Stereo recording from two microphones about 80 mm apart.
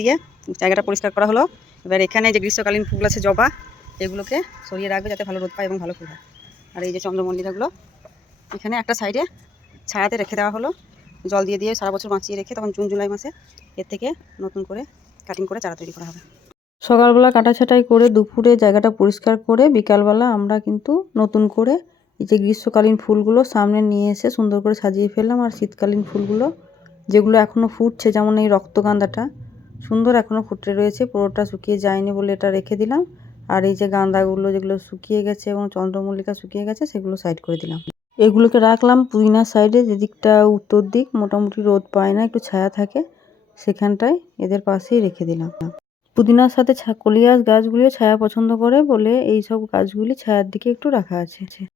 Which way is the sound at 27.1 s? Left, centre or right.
Left.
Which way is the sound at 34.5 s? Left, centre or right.
Left.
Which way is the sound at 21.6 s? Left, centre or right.
Left.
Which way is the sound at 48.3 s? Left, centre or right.
Left.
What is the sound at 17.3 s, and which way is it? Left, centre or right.
Speech, left.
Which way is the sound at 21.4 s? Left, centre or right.
Left.